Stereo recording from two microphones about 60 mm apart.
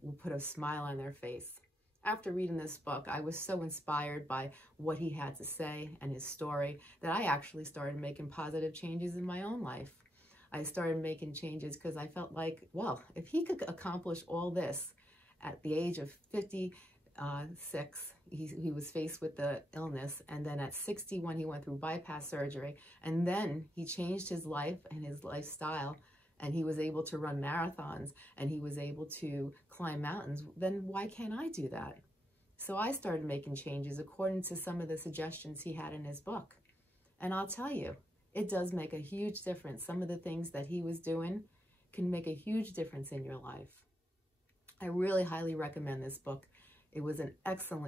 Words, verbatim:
will put a smile on their face. After reading this book, I was so inspired by what he had to say and his story that I actually started making positive changes in my own life. I started making changes because I felt like, well, if he could accomplish all this at the age of fifty-six, he, he was faced with the illness, and then at sixty-one, he went through bypass surgery, and then he changed his life and his lifestyle, and he was able to run marathons, and he was able to climb mountains, then why can't I do that? So I started making changes according to some of the suggestions he had in his book. And I'll tell you, it does make a huge difference. Some of the things that he was doing can make a huge difference in your life. I really highly recommend this book. It was an excellent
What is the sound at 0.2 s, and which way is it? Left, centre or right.
Speech, left.